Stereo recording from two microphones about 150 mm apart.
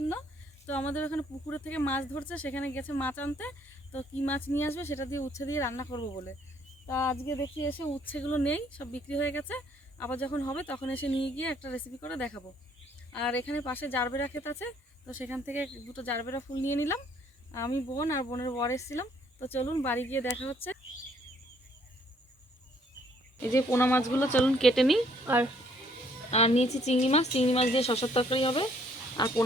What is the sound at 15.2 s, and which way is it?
Speech, 15° right (ahead or behind).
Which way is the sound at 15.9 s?
10° left (ahead or behind).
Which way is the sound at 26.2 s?
45° left (ahead or behind).